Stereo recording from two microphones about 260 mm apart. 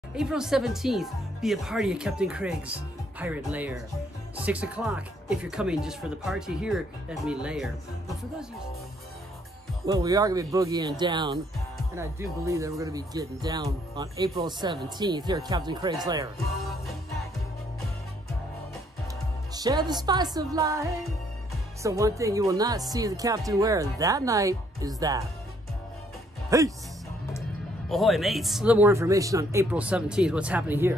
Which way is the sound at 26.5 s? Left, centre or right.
Centre.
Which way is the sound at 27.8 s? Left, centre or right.
Centre.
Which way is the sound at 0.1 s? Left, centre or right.
Centre.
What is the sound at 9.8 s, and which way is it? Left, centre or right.
Speech, centre.